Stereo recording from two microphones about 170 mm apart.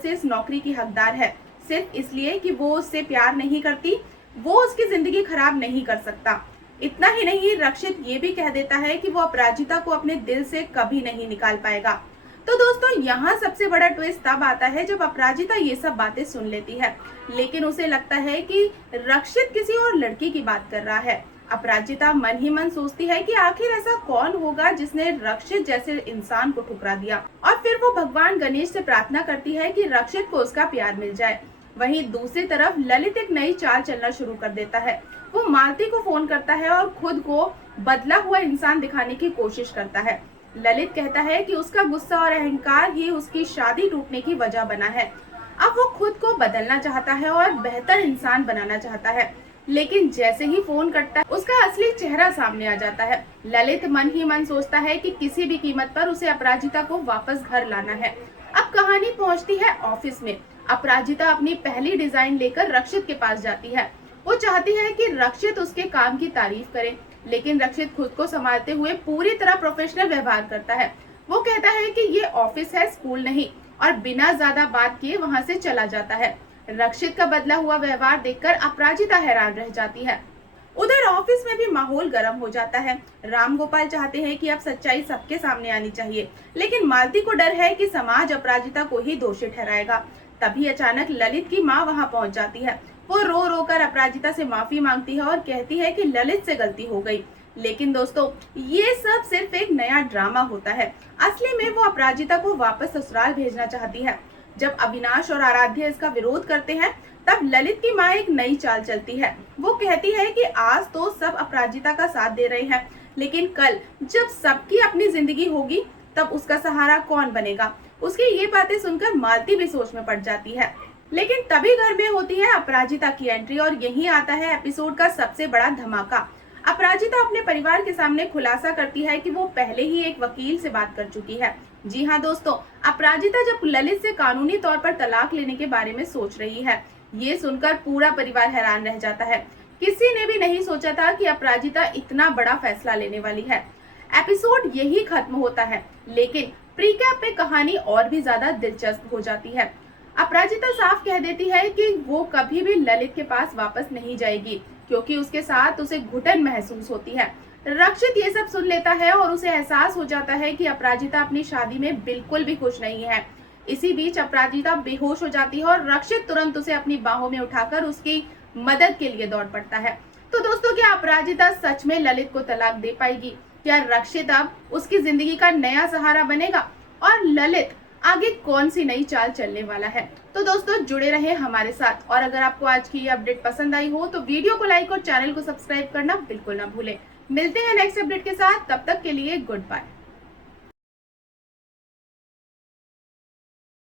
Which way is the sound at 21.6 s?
15° left (ahead or behind).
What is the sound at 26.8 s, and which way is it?
A woman's voice, 15° left (ahead or behind).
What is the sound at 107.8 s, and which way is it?
A woman's voice, 15° left (ahead or behind).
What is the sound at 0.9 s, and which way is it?
A woman's voice, 15° left (ahead or behind).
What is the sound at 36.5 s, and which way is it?
A woman's voice, 15° left (ahead or behind).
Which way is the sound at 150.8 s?
15° left (ahead or behind).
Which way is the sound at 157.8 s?
15° left (ahead or behind).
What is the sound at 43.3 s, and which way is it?
A woman's voice, 15° left (ahead or behind).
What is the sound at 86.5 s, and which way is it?
A woman's voice, 15° left (ahead or behind).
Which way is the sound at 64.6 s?
15° left (ahead or behind).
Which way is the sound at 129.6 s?
15° left (ahead or behind).